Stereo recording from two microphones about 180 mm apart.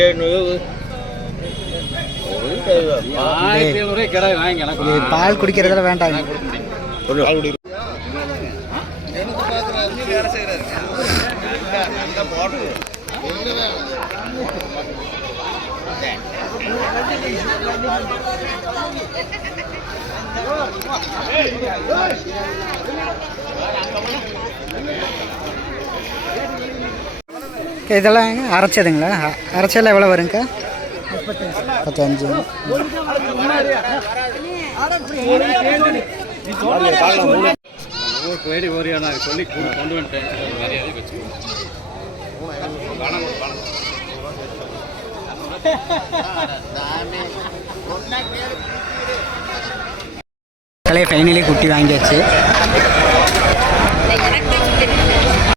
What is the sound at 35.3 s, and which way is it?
Speech, 40° right (ahead or behind).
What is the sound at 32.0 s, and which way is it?
Speech, 20° left (ahead or behind).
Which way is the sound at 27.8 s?
5° left (ahead or behind).